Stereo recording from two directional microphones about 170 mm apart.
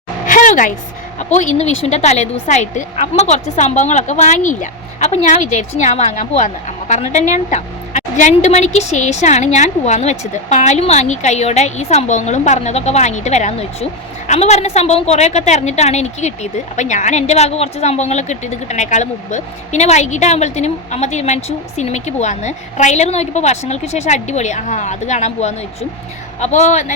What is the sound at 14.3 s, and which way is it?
A woman's voice, 40° left (ahead or behind).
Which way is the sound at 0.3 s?
50° left (ahead or behind).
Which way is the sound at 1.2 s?
45° left (ahead or behind).